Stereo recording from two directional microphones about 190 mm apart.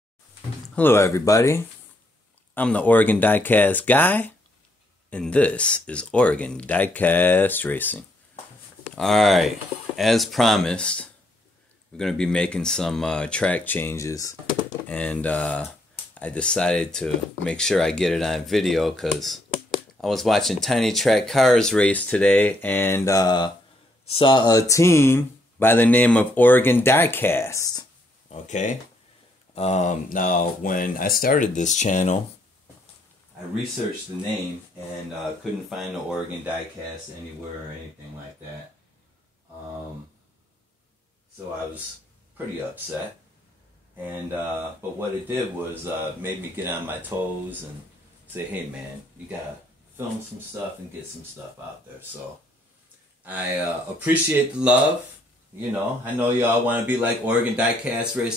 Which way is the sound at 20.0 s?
Centre (ahead or behind).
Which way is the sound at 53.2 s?
10° right (ahead or behind).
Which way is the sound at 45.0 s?
10° right (ahead or behind).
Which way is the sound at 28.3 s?
40° left (ahead or behind).